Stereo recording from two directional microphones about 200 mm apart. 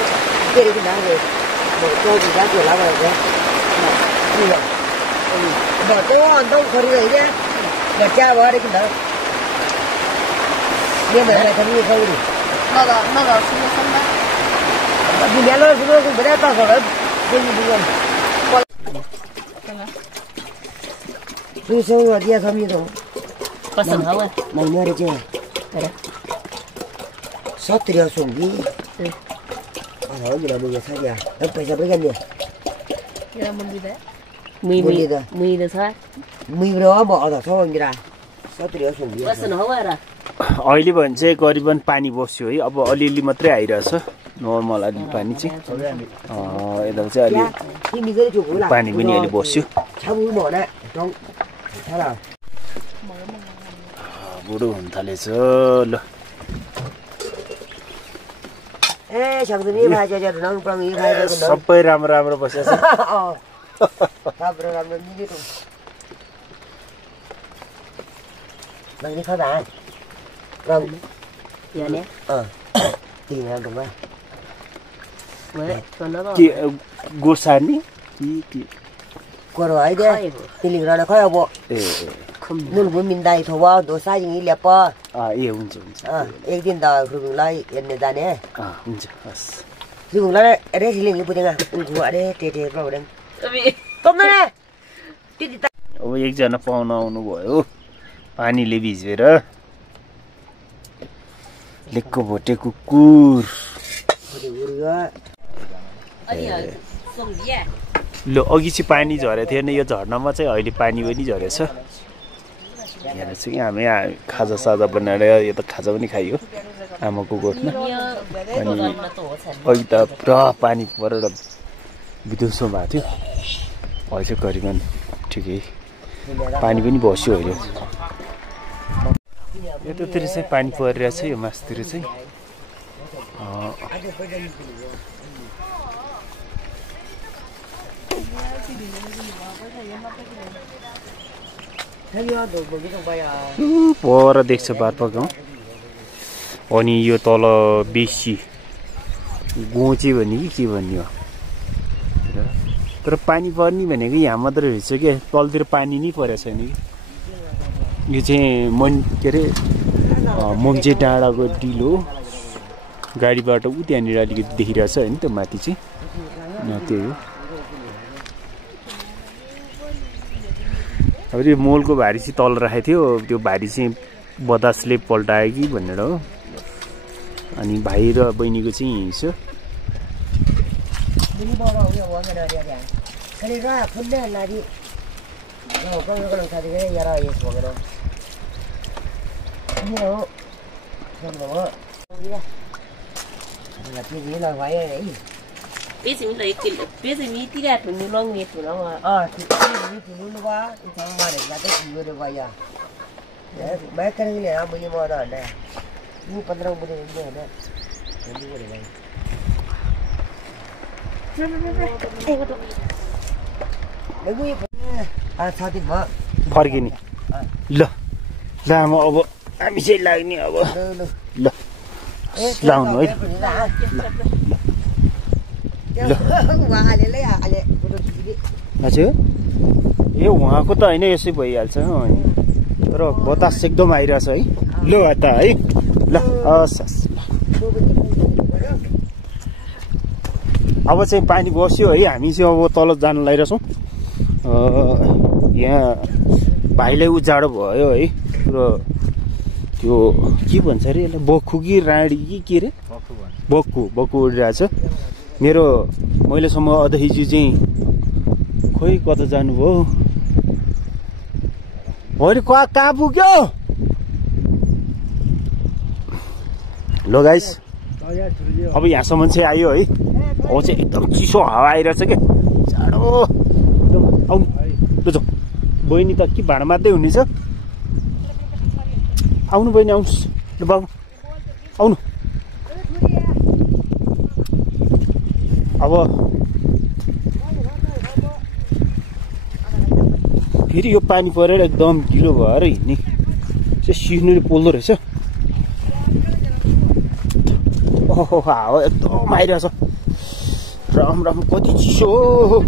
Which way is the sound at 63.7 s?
20° left (ahead or behind).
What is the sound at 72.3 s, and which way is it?
Throat clearing, 25° right (ahead or behind).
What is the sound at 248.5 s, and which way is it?
Speech, 10° left (ahead or behind).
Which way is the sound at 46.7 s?
10° left (ahead or behind).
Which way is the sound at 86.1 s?
20° right (ahead or behind).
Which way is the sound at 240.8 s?
15° left (ahead or behind).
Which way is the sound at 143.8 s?
5° right (ahead or behind).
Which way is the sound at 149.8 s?
15° right (ahead or behind).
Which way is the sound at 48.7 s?
15° left (ahead or behind).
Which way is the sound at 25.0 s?
5° right (ahead or behind).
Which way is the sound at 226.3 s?
40° left (ahead or behind).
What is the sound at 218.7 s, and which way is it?
Speech, 20° left (ahead or behind).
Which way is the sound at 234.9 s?
35° left (ahead or behind).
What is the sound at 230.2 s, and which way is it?
Speech, centre (ahead or behind).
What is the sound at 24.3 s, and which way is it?
Speech, 5° right (ahead or behind).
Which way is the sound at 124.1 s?
5° right (ahead or behind).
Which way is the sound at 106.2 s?
45° left (ahead or behind).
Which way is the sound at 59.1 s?
10° right (ahead or behind).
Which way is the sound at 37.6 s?
55° right (ahead or behind).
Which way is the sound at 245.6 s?
20° left (ahead or behind).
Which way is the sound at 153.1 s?
15° right (ahead or behind).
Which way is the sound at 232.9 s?
15° left (ahead or behind).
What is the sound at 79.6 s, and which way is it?
Speech, 10° right (ahead or behind).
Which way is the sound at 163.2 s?
30° right (ahead or behind).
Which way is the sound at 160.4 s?
35° right (ahead or behind).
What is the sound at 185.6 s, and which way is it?
Mechanisms, 30° right (ahead or behind).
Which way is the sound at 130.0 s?
Centre (ahead or behind).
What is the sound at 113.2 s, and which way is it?
Speech, 10° left (ahead or behind).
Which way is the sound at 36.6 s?
25° right (ahead or behind).